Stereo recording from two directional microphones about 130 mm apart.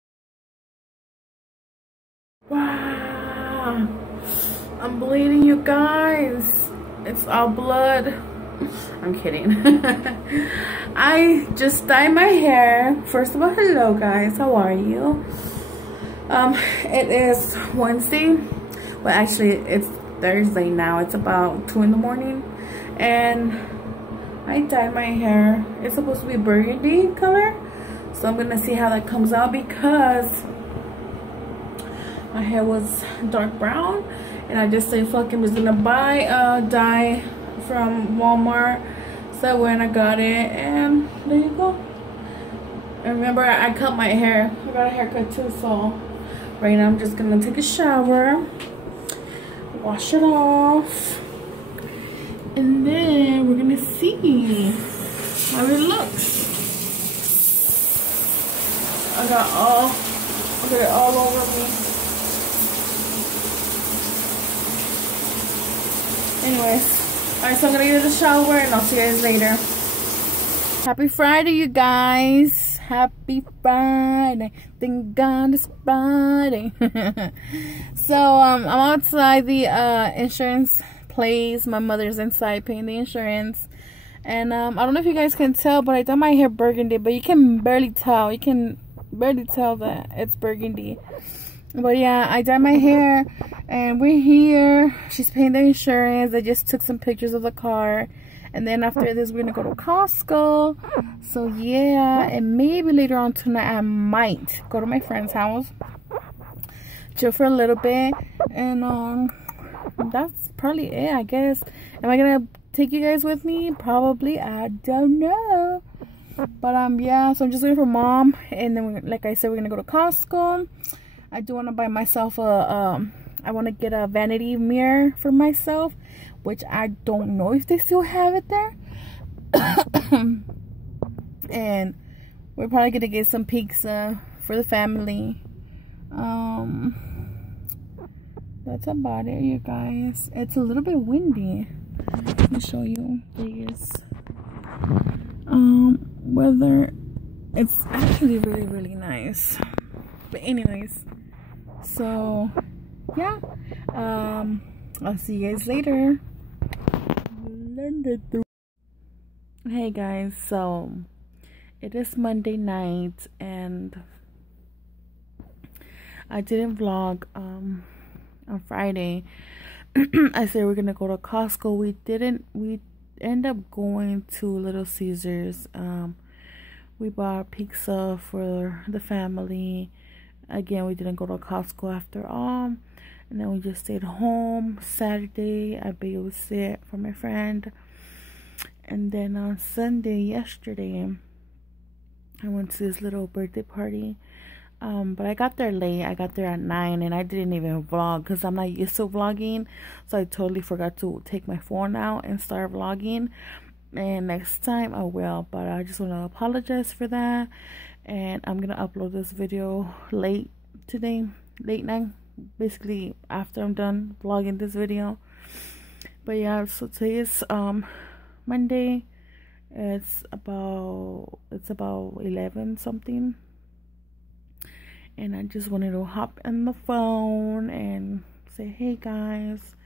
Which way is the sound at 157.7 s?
25° right (ahead or behind).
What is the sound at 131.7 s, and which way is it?
A woman's voice, 20° right (ahead or behind).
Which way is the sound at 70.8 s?
10° right (ahead or behind).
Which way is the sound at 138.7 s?
25° right (ahead or behind).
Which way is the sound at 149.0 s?
60° right (ahead or behind).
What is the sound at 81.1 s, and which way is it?
Female singing, 10° right (ahead or behind).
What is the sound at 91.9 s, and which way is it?
Speech, 10° right (ahead or behind).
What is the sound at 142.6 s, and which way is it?
Speech, 35° left (ahead or behind).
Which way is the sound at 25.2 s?
10° right (ahead or behind).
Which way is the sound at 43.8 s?
25° right (ahead or behind).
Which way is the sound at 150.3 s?
15° right (ahead or behind).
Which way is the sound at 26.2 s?
25° right (ahead or behind).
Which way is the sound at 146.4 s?
70° left (ahead or behind).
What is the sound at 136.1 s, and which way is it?
Speech, 30° right (ahead or behind).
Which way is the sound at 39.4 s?
20° right (ahead or behind).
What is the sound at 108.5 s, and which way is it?
Speech, 30° right (ahead or behind).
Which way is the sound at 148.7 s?
40° right (ahead or behind).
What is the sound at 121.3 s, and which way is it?
Speech, 35° right (ahead or behind).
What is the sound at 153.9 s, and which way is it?
Speech, 10° right (ahead or behind).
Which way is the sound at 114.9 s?
25° right (ahead or behind).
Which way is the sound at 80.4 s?
20° right (ahead or behind).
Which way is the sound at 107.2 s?
15° right (ahead or behind).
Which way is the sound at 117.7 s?
15° right (ahead or behind).